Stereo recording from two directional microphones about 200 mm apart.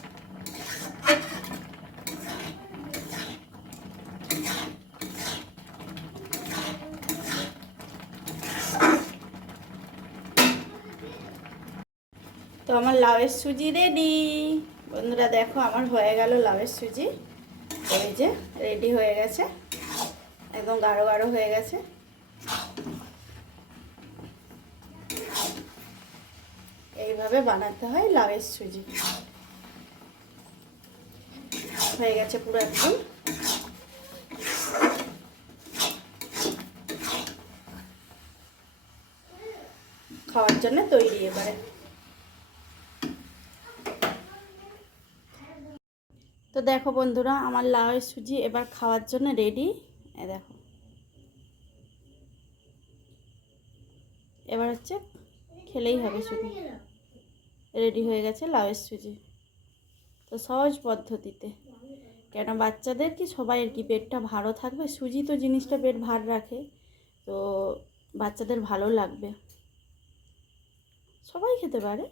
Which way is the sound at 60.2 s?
30° left (ahead or behind).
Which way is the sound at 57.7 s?
25° left (ahead or behind).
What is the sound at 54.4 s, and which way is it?
A woman's voice, 30° left (ahead or behind).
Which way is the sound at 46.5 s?
15° left (ahead or behind).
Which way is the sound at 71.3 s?
30° left (ahead or behind).